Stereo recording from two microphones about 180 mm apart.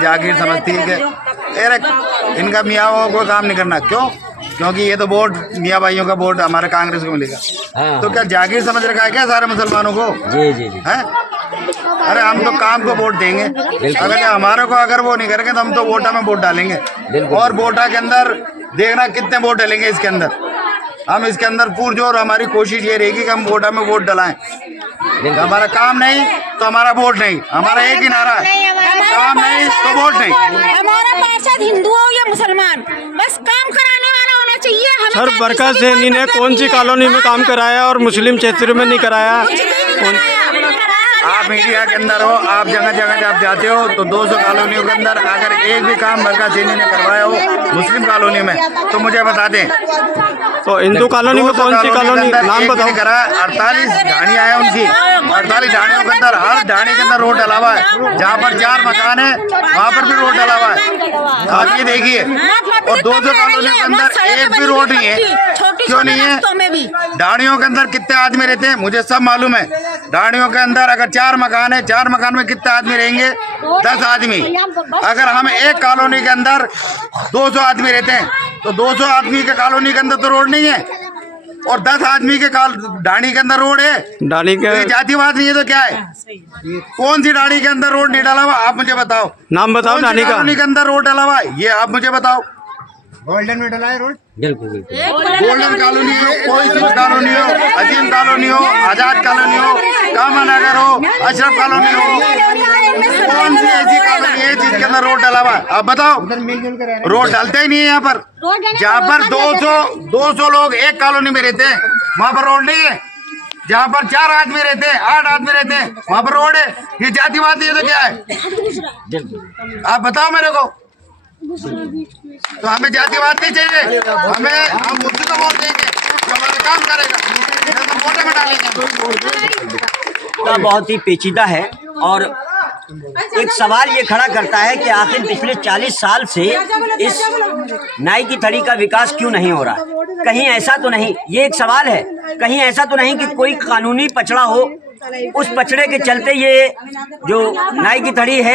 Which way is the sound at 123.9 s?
30° right (ahead or behind).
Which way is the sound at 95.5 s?
55° left (ahead or behind).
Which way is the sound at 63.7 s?
65° right (ahead or behind).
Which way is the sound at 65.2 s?
70° right (ahead or behind).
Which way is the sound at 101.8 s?
60° right (ahead or behind).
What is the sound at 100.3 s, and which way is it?
A man's voice, 5° left (ahead or behind).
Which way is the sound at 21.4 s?
5° right (ahead or behind).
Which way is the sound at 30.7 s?
30° right (ahead or behind).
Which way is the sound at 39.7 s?
70° right (ahead or behind).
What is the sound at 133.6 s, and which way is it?
Speech, centre (ahead or behind).